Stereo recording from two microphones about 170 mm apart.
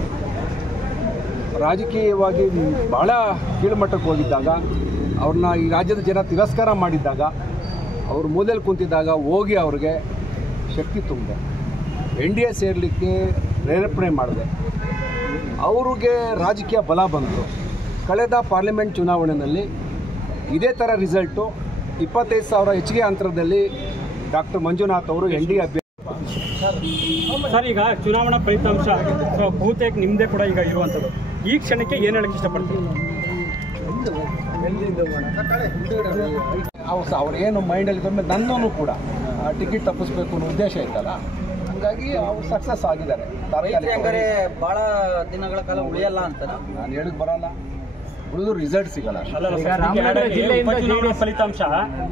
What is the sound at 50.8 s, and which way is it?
A man's voice, 35° right (ahead or behind).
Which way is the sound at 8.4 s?
Centre (ahead or behind).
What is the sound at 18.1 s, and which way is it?
Speech, centre (ahead or behind).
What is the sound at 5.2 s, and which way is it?
A man's voice, centre (ahead or behind).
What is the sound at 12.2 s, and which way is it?
A man's voice, centre (ahead or behind).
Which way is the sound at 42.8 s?
Centre (ahead or behind).